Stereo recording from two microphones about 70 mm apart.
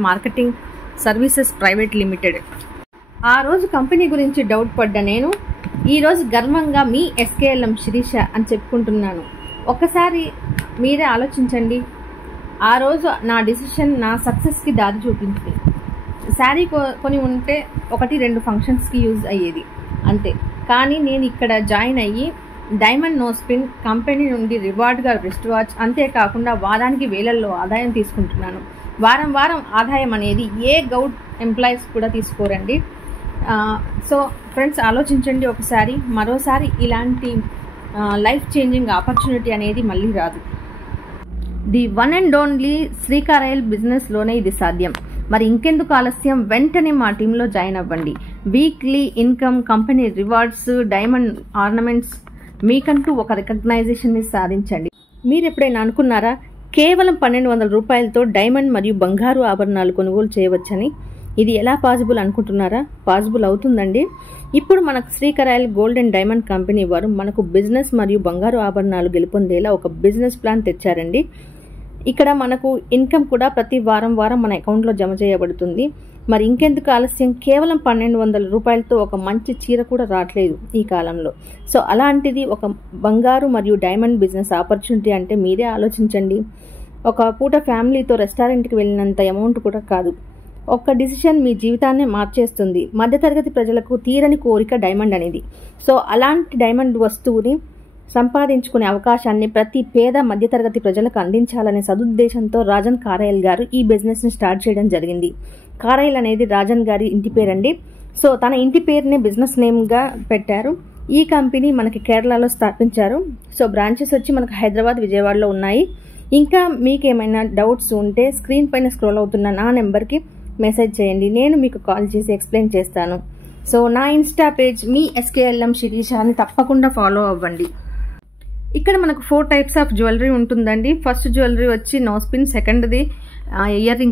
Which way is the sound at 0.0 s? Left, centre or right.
Centre.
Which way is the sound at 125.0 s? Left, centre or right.
Left.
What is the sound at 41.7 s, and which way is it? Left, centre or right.
A woman's voice, left.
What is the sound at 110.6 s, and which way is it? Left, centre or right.
A woman's voice, left.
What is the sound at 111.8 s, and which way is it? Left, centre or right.
A woman's voice, left.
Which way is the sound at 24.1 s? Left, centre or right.
Centre.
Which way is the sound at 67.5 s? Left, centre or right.
Left.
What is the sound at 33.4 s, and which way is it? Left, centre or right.
Speech, centre.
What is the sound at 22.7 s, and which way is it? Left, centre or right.
A woman's voice, left.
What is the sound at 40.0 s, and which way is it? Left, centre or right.
A woman's voice, centre.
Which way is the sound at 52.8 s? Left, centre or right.
Centre.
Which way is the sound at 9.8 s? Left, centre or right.
Left.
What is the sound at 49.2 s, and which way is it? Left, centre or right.
A woman's voice, left.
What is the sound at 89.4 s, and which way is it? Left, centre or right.
A woman's voice, left.